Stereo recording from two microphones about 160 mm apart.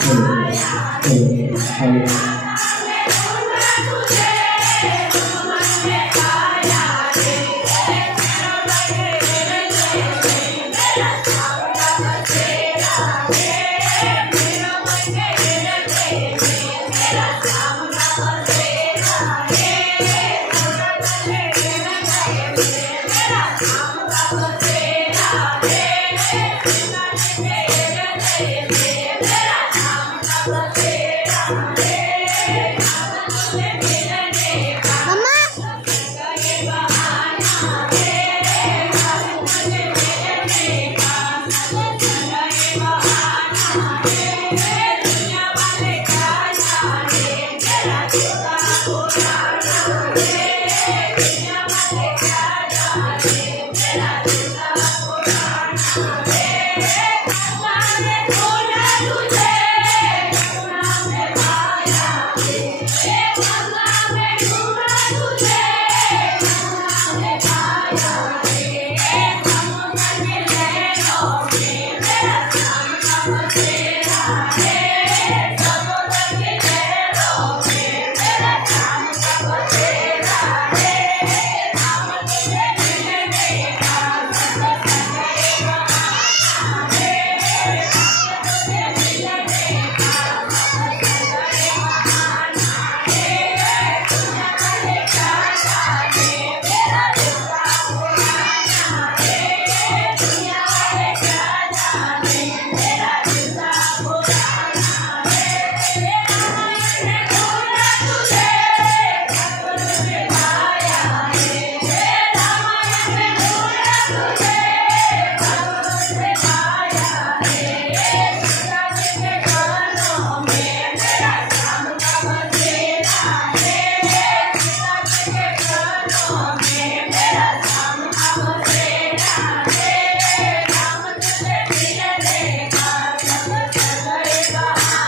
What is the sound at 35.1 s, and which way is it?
Music, 15° right (ahead or behind).